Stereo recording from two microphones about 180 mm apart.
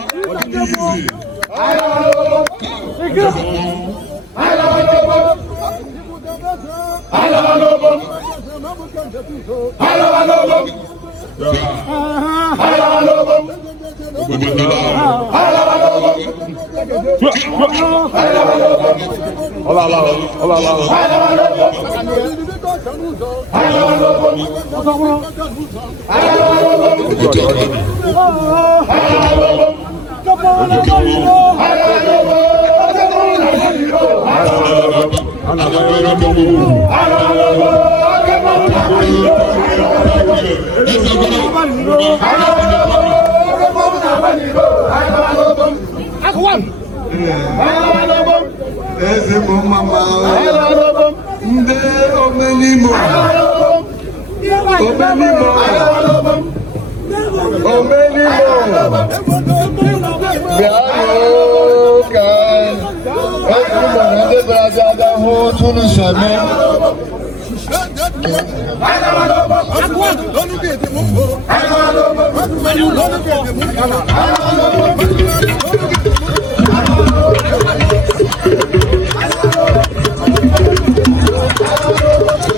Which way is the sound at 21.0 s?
60° right (ahead or behind).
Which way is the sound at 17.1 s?
40° right (ahead or behind).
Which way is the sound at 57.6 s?
70° right (ahead or behind).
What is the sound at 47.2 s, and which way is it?
A man's voice, 70° right (ahead or behind).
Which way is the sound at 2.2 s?
70° right (ahead or behind).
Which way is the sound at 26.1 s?
65° right (ahead or behind).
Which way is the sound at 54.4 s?
10° left (ahead or behind).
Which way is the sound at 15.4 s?
60° right (ahead or behind).